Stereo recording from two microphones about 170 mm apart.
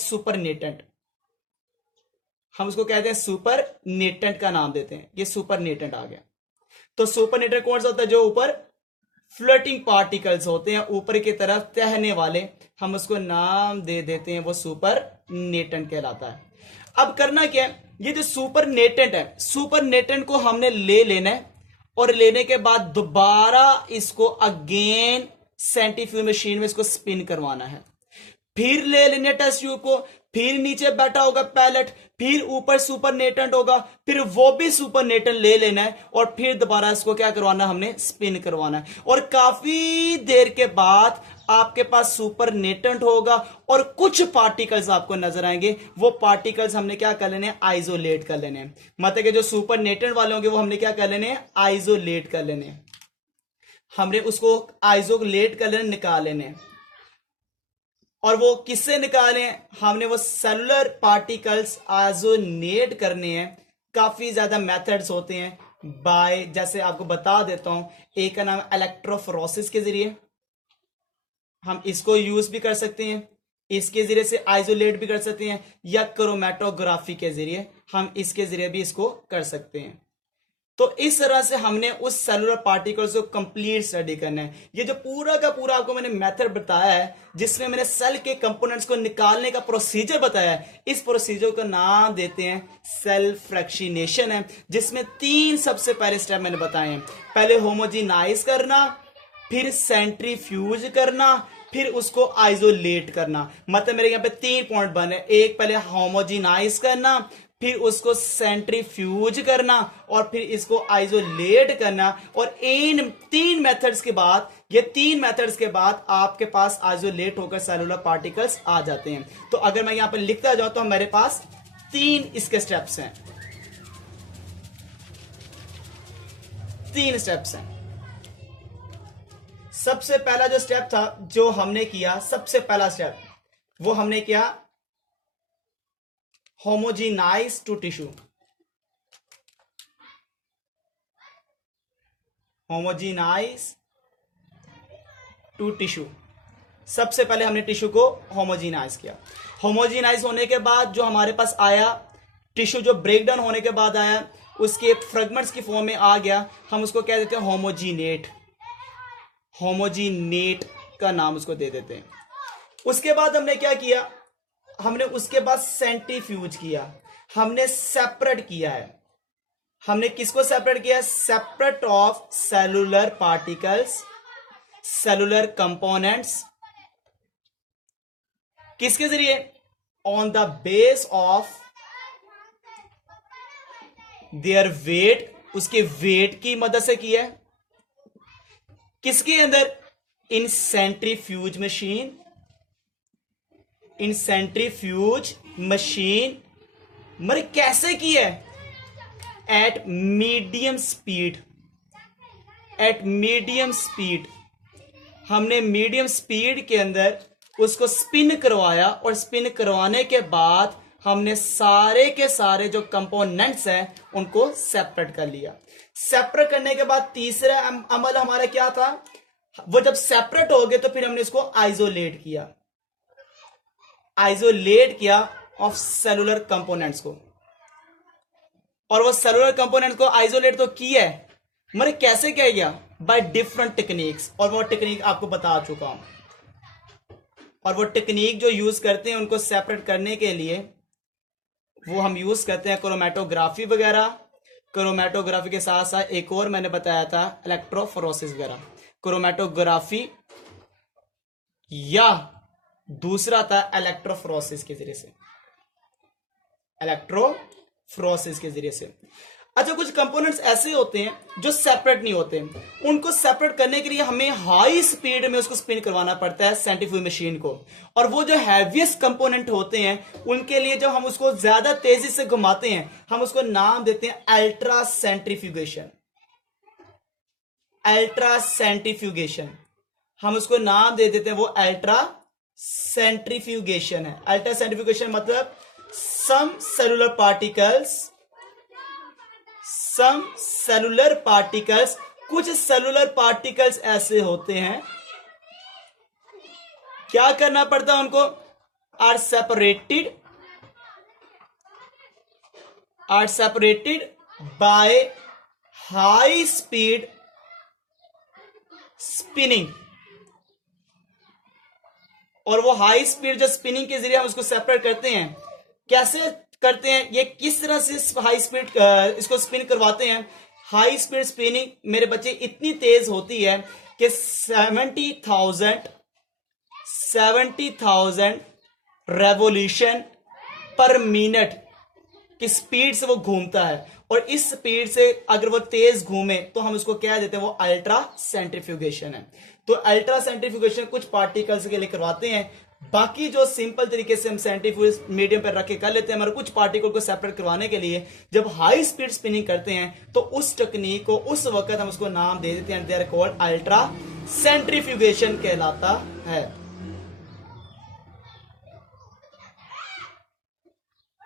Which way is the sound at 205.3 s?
40° left (ahead or behind).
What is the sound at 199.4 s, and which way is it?
Speech, 45° left (ahead or behind).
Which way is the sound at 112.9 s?
45° left (ahead or behind).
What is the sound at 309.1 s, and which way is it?
Speech, 40° left (ahead or behind).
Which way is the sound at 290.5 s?
40° left (ahead or behind).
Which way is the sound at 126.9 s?
45° left (ahead or behind).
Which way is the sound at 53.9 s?
45° left (ahead or behind).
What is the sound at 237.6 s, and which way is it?
A woman's voice, 40° left (ahead or behind).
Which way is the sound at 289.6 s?
40° left (ahead or behind).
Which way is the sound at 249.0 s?
40° left (ahead or behind).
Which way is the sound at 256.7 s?
45° left (ahead or behind).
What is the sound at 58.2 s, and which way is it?
Speech, 45° left (ahead or behind).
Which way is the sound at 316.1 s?
40° left (ahead or behind).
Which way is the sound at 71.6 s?
45° left (ahead or behind).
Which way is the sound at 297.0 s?
40° left (ahead or behind).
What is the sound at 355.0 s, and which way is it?
Speech, 45° left (ahead or behind).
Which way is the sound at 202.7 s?
45° left (ahead or behind).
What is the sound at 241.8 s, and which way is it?
A woman's voice, 40° left (ahead or behind).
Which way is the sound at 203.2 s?
45° left (ahead or behind).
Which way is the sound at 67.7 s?
45° left (ahead or behind).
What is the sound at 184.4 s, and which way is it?
Speech, 45° left (ahead or behind).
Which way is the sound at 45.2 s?
40° left (ahead or behind).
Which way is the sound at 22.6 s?
40° left (ahead or behind).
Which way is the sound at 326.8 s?
40° left (ahead or behind).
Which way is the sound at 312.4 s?
40° left (ahead or behind).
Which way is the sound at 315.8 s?
40° left (ahead or behind).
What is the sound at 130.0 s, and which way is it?
Speech, 50° left (ahead or behind).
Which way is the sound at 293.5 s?
40° left (ahead or behind).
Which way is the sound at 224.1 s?
45° left (ahead or behind).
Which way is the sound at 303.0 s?
35° left (ahead or behind).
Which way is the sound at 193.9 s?
45° left (ahead or behind).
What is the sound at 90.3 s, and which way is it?
Speech, 45° left (ahead or behind).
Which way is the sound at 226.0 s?
45° left (ahead or behind).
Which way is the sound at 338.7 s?
45° left (ahead or behind).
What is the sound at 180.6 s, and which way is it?
Speech, 45° left (ahead or behind).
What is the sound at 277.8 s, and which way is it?
Speech, 40° left (ahead or behind).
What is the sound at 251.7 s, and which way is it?
Speech, 40° left (ahead or behind).